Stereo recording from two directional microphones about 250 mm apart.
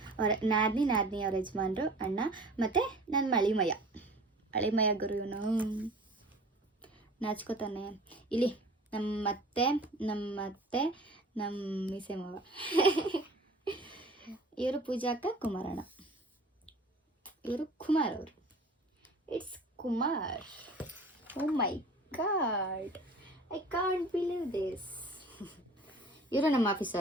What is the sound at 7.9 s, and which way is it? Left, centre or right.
A woman's voice, centre.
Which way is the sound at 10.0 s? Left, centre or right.
Centre.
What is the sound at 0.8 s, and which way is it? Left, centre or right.
A woman's voice, centre.